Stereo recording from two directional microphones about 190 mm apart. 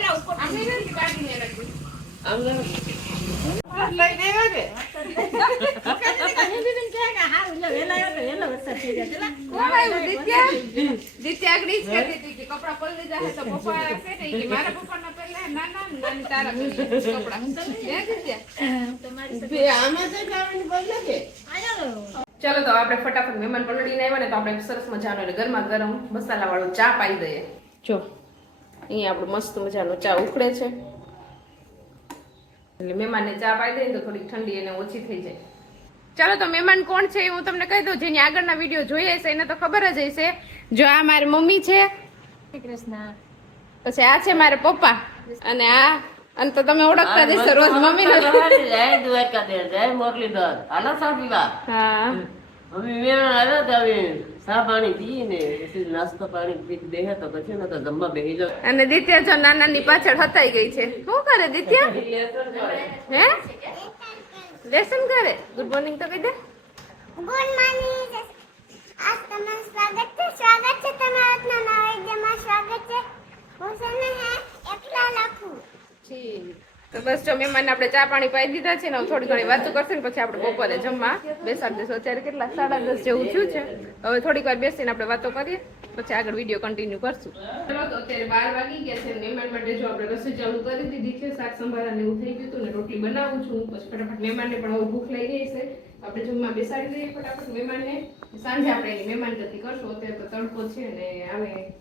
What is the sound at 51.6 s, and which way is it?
A woman's voice, 20° left (ahead or behind).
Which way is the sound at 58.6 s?
15° left (ahead or behind).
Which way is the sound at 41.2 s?
30° left (ahead or behind).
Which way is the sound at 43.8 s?
20° left (ahead or behind).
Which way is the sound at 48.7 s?
Centre (ahead or behind).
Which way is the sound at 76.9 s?
5° left (ahead or behind).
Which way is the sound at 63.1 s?
20° left (ahead or behind).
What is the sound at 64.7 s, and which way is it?
A woman's voice, 15° left (ahead or behind).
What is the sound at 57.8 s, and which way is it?
A woman's voice, centre (ahead or behind).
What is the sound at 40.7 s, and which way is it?
A woman's voice, 60° left (ahead or behind).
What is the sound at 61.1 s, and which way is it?
A woman's voice, 15° left (ahead or behind).